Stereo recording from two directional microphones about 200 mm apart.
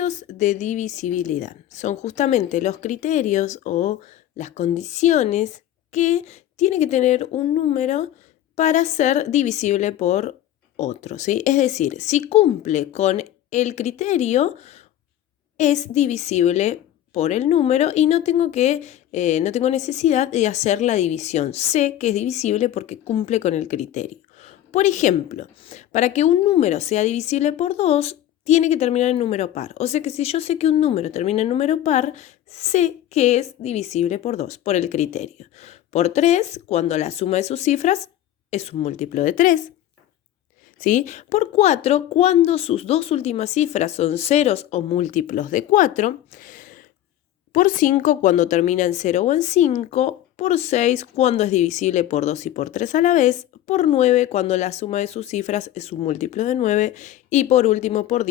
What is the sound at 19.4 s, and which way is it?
A woman's voice, 35° left (ahead or behind).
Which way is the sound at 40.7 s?
40° left (ahead or behind).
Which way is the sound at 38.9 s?
35° left (ahead or behind).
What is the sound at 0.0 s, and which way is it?
Speech, 35° left (ahead or behind).